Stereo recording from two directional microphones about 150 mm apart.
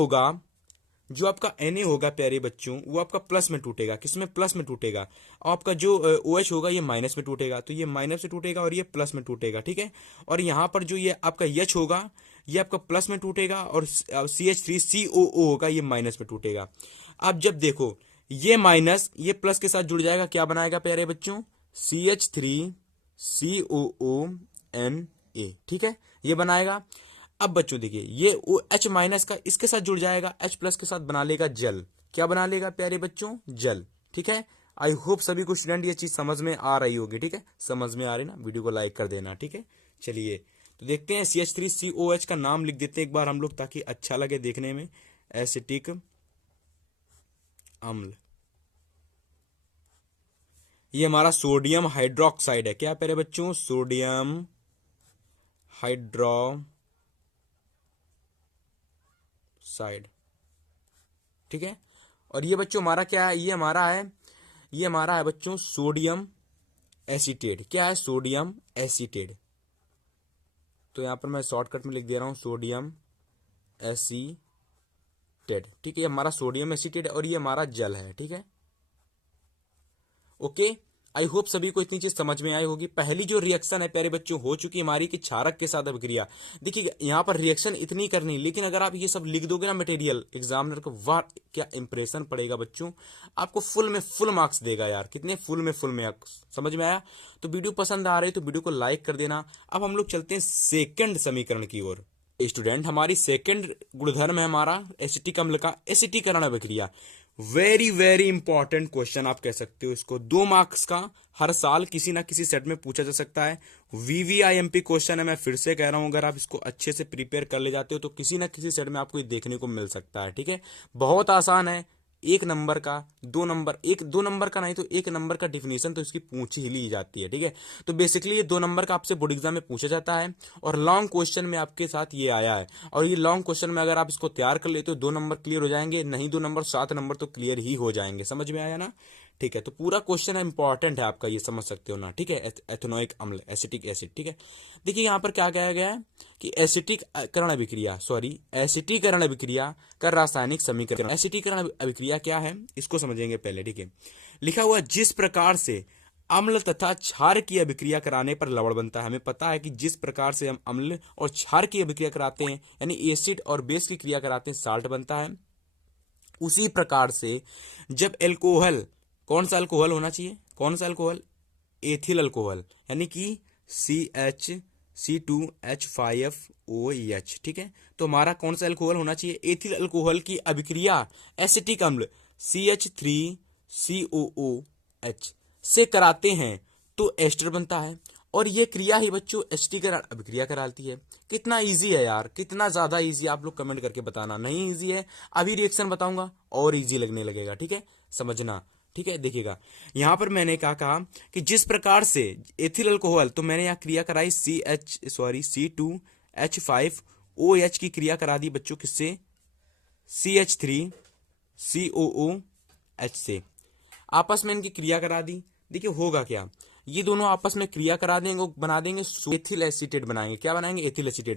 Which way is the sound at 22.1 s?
35° left (ahead or behind).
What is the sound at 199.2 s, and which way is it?
Speech, 40° left (ahead or behind).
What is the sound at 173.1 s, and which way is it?
Speech, 65° left (ahead or behind).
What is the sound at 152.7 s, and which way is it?
Speech, 65° left (ahead or behind).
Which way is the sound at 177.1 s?
65° left (ahead or behind).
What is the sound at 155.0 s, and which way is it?
A man's voice, 75° left (ahead or behind).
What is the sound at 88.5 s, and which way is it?
Speech, 40° left (ahead or behind).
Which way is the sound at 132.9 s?
30° left (ahead or behind).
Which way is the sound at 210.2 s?
60° left (ahead or behind).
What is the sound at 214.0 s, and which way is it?
Speech, 35° left (ahead or behind).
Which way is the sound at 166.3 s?
25° left (ahead or behind).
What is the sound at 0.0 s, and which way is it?
Speech, 40° left (ahead or behind).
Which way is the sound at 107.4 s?
90° left.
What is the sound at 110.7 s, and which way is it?
Speech, 50° left (ahead or behind).